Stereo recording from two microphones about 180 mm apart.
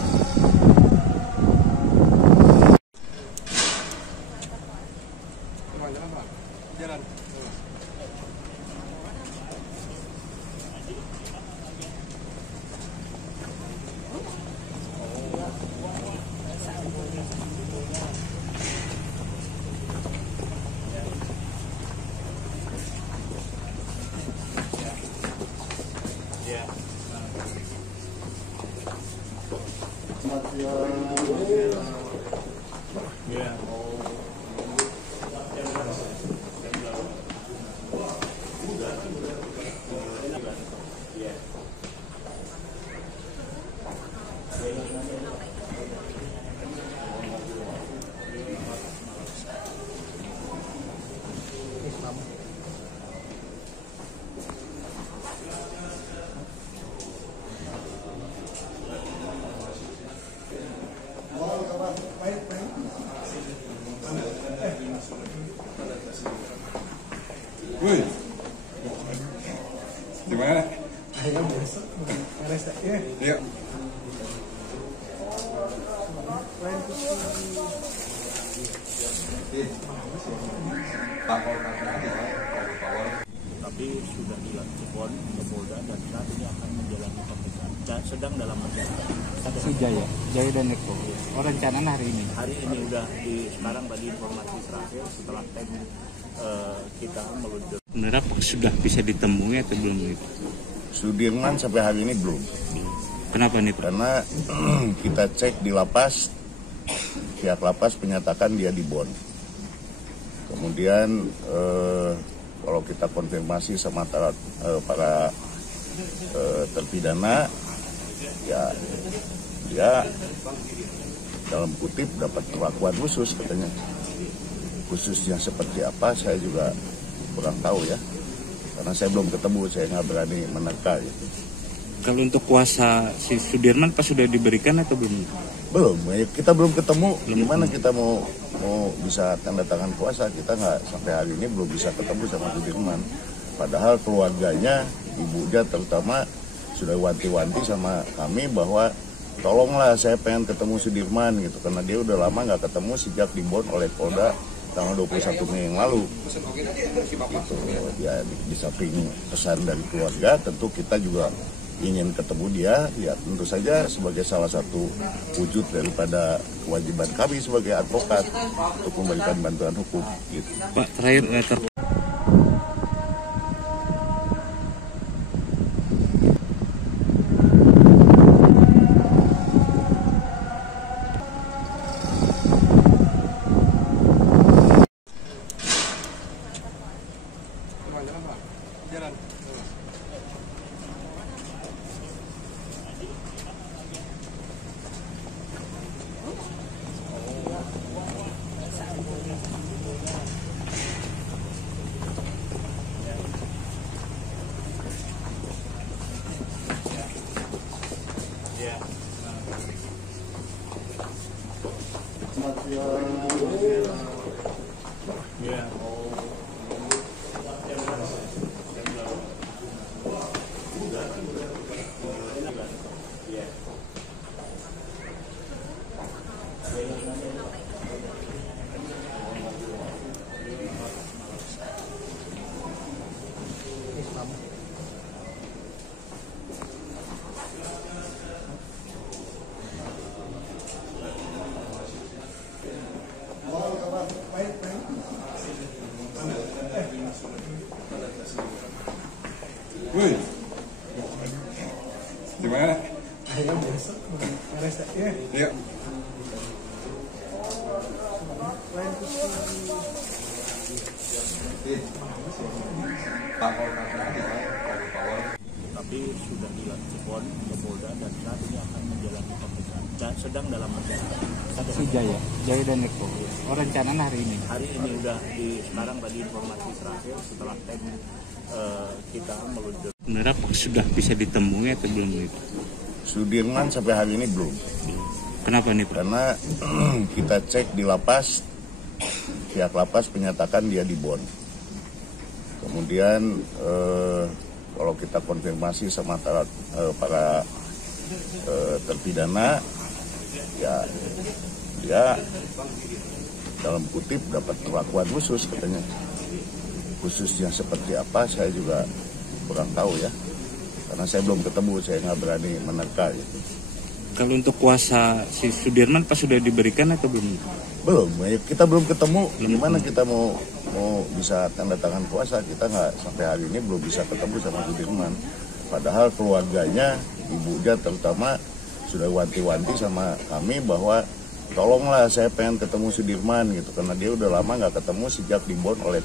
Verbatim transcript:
Jalan. Yeah. Wih, gimana? Ayo besok, beres tak ya? Iya. Tapi sudah dilakukan ke Polda dan saat ini akan menjalani pemeriksaan. Sedang dalam perjalanan. Sujaya, Jaya dan Eko. Oh, rencananya hari ini? Hari ini udah di sekarang tadi informasi terakhir setelah tem uh, kita meluncur. Benar apa sudah bisa ditemui atau belum itu? Sudirman sampai hari ini belum. Kenapa nih? Karena kita cek di lapas, pihak lapas menyatakan dia di Bon. Kemudian uh, kalau kita konfirmasi sama para, uh, para uh, terpidana, ya dia dalam kutip dapat perlakuan khusus katanya. Khususnya seperti apa saya juga kurang tahu ya, karena saya belum ketemu, saya nggak berani menerka gitu. Kalau untuk kuasa si Sudirman pas sudah diberikan atau belum? Belum, ya, kita belum ketemu. Belum. Gimana kita mau mau bisa tanda tangan kuasa? Kita nggak sampai hari ini belum bisa ketemu sama Sudirman. Padahal keluarganya, ibunya terutama sudah wanti-wanti sama kami bahwa tolonglah saya pengen ketemu Sudirman gitu, karena dia udah lama nggak ketemu sejak di Bon oleh Polda tanggal dua puluh satu Mei yang lalu. Gitu. Ya, di, di samping pesan dari keluarga, tentu kita juga ingin ketemu dia. Ya tentu saja sebagai salah satu wujud daripada kewajiban kami sebagai advokat untuk memberikan bantuan hukum. Gitu. Pak, terakhir ter Jalan-jalan Pak. Jalan. Ya. Wih, gimana? Ayam biasa, resepnya. Iya. Tapi sudah dilakukan ke Polda dan saat ini akan menjalani pemeriksaan dan sedang dalam perjalanan. Sujaya, Jaya dan Eko. Oh, rencana hari ini? Hari ini udah di sekarang tadi informasi terakhir setelah tem uh, kita meluncur. Benar apa sudah bisa ditemui atau belum itu? Sudirman sampai hari ini belum. Kenapa nih Pak? Karena kita cek di lapas, pihak lapas menyatakan dia di Bon. Kemudian uh, kalau kita konfirmasi sama para, uh, para uh, terpidana, ya dia dalam kutip dapat perlakuan khusus katanya. Khususnya seperti apa saya juga kurang tahu ya, karena saya belum ketemu, saya nggak berani menerka. Ya. Kalau untuk kuasa si Sudirman Pak sudah diberikan atau belum? Belum, kita belum ketemu. Belum. Gimana kita mau mau bisa tanda tangan kuasa? Kita nggak sampai hari ini belum bisa ketemu sama Sudirman. Padahal keluarganya, ibunya terutama sudah wanti-wanti sama kami bahwa tolonglah saya pengen ketemu Sudirman gitu, karena dia udah lama nggak ketemu sejak dibuat oleh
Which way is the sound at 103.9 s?
10° right (ahead or behind).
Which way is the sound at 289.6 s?
5° right (ahead or behind).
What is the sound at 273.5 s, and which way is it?
Speech, 45° right (ahead or behind).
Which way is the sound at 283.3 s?
10° right (ahead or behind).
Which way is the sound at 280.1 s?
50° right (ahead or behind).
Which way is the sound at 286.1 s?
10° right (ahead or behind).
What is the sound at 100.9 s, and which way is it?
Speech, 5° right (ahead or behind).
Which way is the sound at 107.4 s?
5° right (ahead or behind).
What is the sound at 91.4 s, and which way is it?
Speech, 45° right (ahead or behind).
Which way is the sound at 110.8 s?
5° right (ahead or behind).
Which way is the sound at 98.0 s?
50° right (ahead or behind).